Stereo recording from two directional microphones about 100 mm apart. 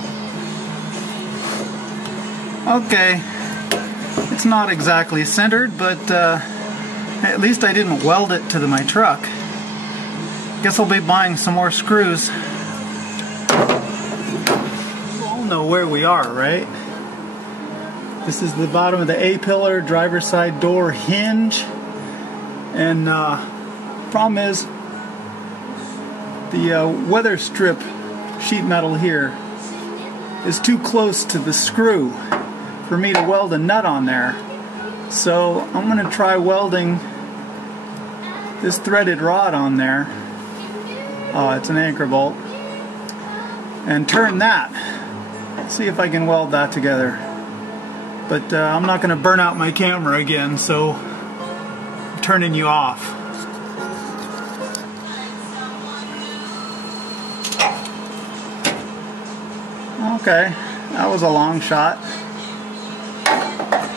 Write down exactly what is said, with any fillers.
Okay, it's not exactly centered, but uh, at least I didn't weld it to the, my truck. Guess I'll be buying some more screws. You all know where we are, right? This is the bottom of the A-pillar, driver's side door hinge. And uh, problem is, the uh, weather strip sheet metal here is too close to the screw for me to weld a nut on there. So I'm going to try welding this threaded rod on there. Uh, it's an anchor bolt. And turn that. See if I can weld that together. But uh, I'm not going to burn out my camera again, so I'm turning you off. Okay, that was a long shot.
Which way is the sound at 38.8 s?
20° left (ahead or behind).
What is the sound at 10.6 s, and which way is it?
Speech, 20° left (ahead or behind).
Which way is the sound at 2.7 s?
20° left (ahead or behind).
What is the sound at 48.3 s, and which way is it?
Speech, 20° left (ahead or behind).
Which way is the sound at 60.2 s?
15° left (ahead or behind).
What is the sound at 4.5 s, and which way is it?
Speech, 20° left (ahead or behind).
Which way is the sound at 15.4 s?
25° left (ahead or behind).